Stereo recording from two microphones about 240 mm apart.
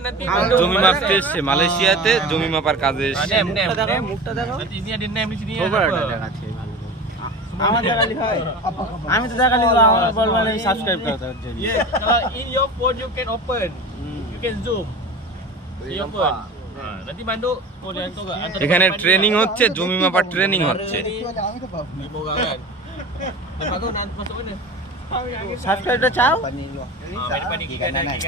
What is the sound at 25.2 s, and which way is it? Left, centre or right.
Speech, centre.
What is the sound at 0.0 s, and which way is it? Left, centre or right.
Speech, centre.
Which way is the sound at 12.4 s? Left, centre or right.
Centre.